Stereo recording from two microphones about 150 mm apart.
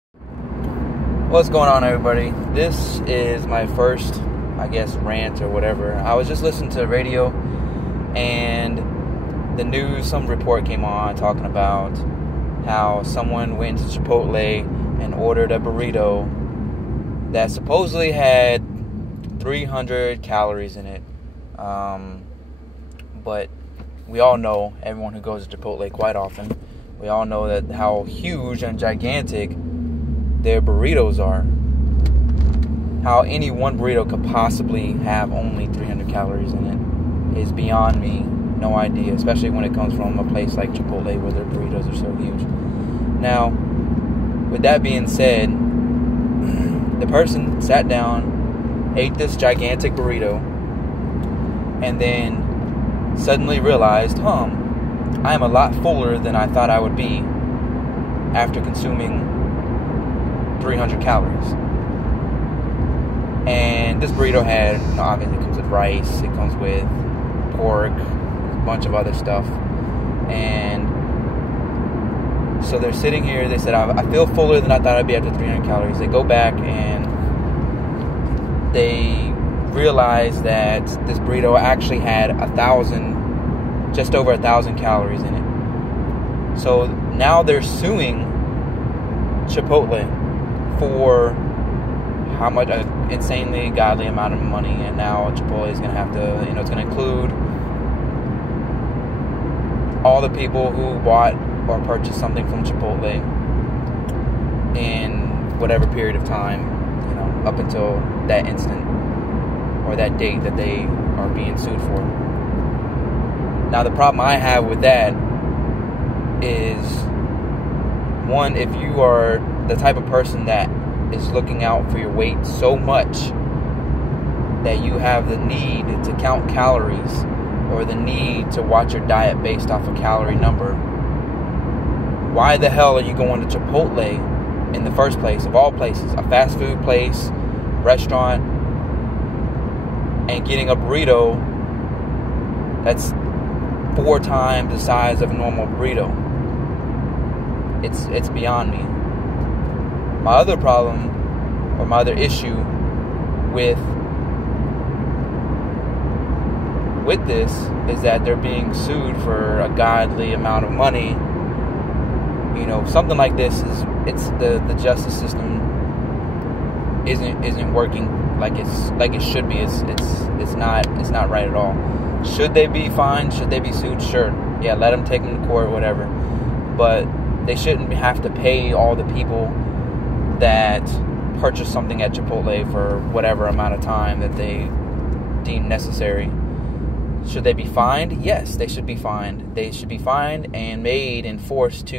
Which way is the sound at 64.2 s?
5° left (ahead or behind).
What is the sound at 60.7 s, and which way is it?
Speech, 10° left (ahead or behind).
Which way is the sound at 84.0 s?
5° left (ahead or behind).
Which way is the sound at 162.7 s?
10° left (ahead or behind).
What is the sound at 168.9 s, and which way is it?
Speech, 10° left (ahead or behind).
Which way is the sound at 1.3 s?
5° left (ahead or behind).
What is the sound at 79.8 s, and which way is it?
Speech, 5° left (ahead or behind).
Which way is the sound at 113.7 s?
10° left (ahead or behind).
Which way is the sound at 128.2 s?
5° left (ahead or behind).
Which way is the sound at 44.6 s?
10° left (ahead or behind).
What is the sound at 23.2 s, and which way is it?
Speech, 10° left (ahead or behind).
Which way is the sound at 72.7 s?
10° left (ahead or behind).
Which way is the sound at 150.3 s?
5° left (ahead or behind).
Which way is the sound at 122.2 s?
10° left (ahead or behind).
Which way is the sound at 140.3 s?
10° left (ahead or behind).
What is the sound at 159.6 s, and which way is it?
Speech, 10° left (ahead or behind).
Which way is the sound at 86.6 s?
5° left (ahead or behind).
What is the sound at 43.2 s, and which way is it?
Speech, 10° left (ahead or behind).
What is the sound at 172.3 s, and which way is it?
Speech, 10° left (ahead or behind).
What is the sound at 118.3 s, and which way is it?
Speech, 10° left (ahead or behind).